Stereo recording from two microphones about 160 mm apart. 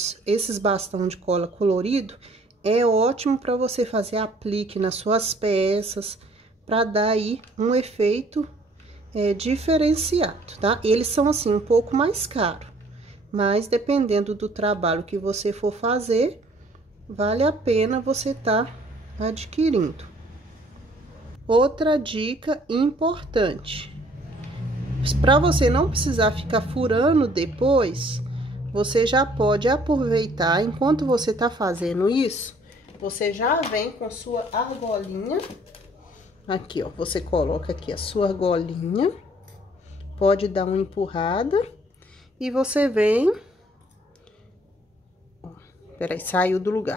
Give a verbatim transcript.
esses bastão de cola colorido é ótimo para você fazer aplique nas suas peças, para dar aí um efeito é, diferenciado, tá? Eles são, assim, um pouco mais caros, mas dependendo do trabalho que você for fazer, vale a pena você tá adquirindo. Outra dica importante, para você não precisar ficar furando depois, você já pode aproveitar, enquanto você tá fazendo isso, você já vem com sua argolinha, aqui ó, você coloca aqui a sua argolinha, pode dar uma empurrada, e você vem, ó, peraí, saiu do lugar.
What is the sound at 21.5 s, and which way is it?
Speech, 30° right (ahead or behind).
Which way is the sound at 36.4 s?
30° left (ahead or behind).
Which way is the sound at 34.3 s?
45° left (ahead or behind).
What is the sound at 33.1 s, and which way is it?
Speech, 65° left (ahead or behind).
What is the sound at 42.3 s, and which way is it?
Speech, 5° right (ahead or behind).